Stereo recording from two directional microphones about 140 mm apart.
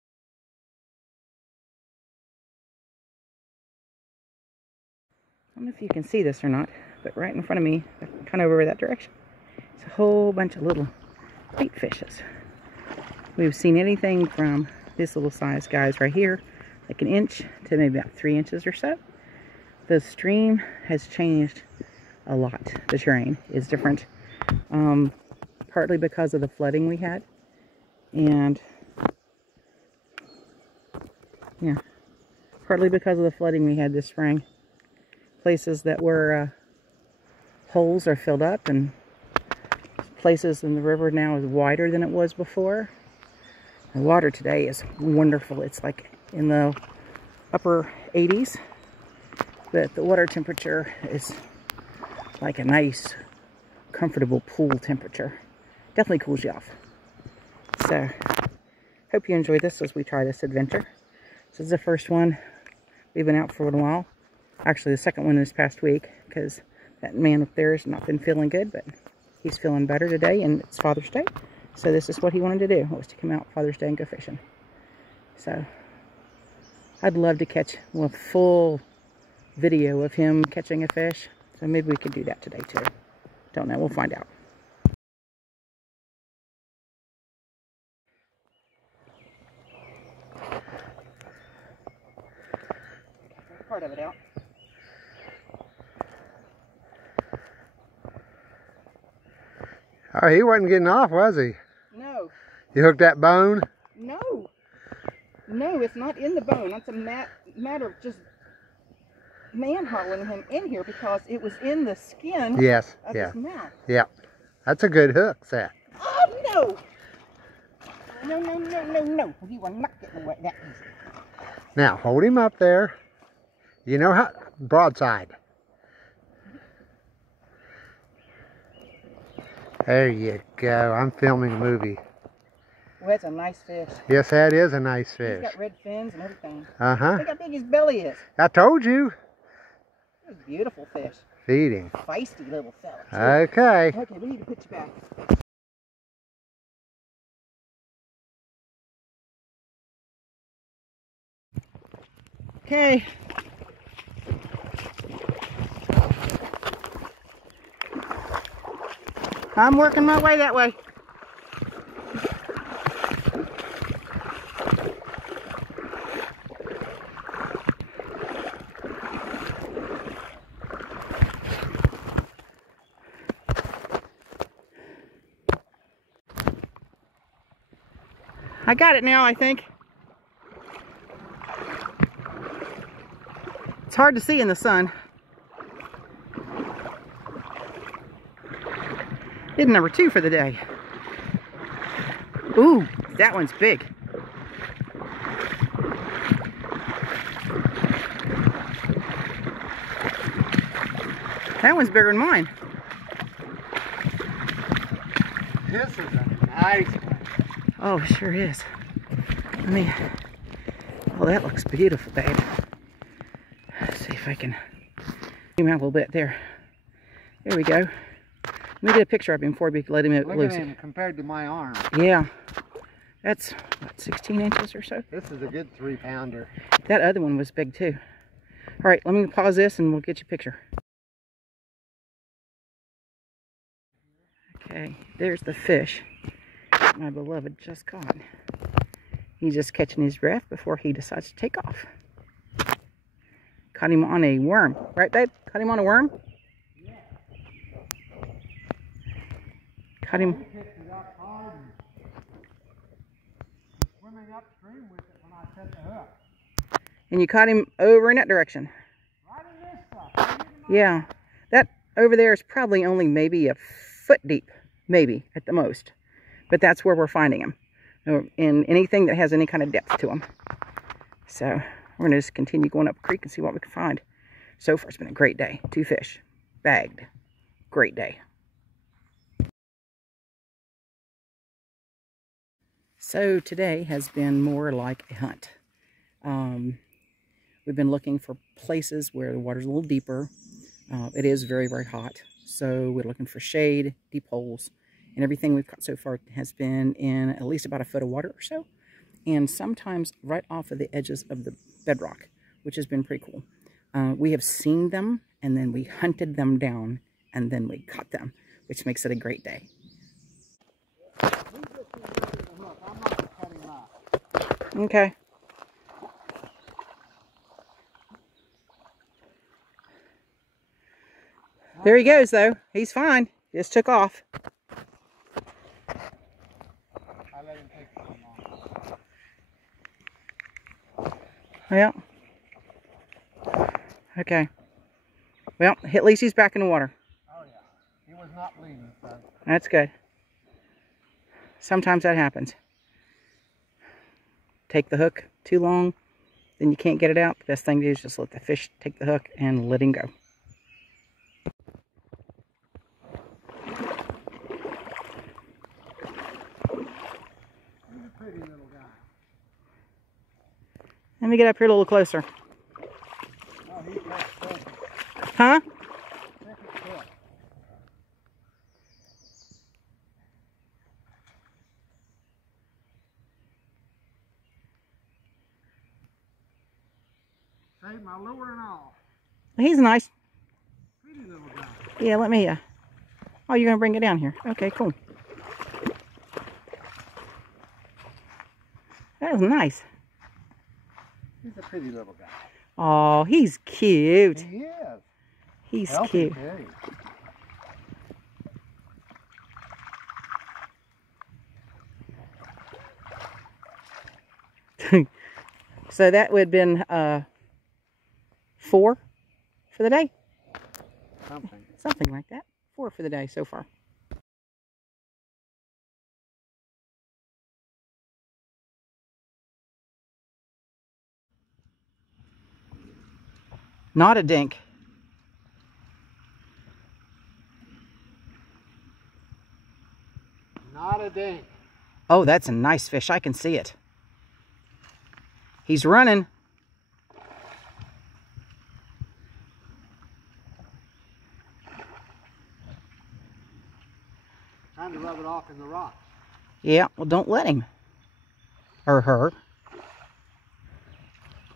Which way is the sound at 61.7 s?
5° left (ahead or behind).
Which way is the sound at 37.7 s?
5° left (ahead or behind).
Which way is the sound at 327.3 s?
15° right (ahead or behind).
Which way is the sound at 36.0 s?
Centre (ahead or behind).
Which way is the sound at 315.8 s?
25° right (ahead or behind).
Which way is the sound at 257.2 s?
5° left (ahead or behind).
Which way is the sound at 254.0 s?
20° right (ahead or behind).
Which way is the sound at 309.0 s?
10° right (ahead or behind).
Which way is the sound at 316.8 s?
20° right (ahead or behind).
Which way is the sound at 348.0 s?
10° left (ahead or behind).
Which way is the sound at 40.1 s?
30° left (ahead or behind).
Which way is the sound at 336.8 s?
15° right (ahead or behind).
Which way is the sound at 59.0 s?
15° left (ahead or behind).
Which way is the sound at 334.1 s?
Centre (ahead or behind).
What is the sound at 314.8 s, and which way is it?
Speech, centre (ahead or behind).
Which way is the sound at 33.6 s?
10° left (ahead or behind).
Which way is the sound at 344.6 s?
5° left (ahead or behind).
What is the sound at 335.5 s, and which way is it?
Speech, 5° right (ahead or behind).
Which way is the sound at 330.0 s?
Centre (ahead or behind).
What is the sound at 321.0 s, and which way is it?
Speech, 5° right (ahead or behind).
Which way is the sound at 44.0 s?
15° left (ahead or behind).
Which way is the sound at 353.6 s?
25° left (ahead or behind).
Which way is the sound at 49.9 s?
10° left (ahead or behind).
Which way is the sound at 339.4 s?
Centre (ahead or behind).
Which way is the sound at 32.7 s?
Centre (ahead or behind).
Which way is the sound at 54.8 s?
25° left (ahead or behind).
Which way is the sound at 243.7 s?
10° left (ahead or behind).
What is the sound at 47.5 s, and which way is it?
Speech, 10° left (ahead or behind).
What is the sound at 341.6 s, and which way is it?
Speech, centre (ahead or behind).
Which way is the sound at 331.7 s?
5° right (ahead or behind).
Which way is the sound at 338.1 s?
15° right (ahead or behind).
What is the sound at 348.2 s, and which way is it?
Speech, centre (ahead or behind).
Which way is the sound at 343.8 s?
5° right (ahead or behind).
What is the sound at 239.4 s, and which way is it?
Speech, 10° left (ahead or behind).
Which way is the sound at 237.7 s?
10° left (ahead or behind).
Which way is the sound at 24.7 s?
10° left (ahead or behind).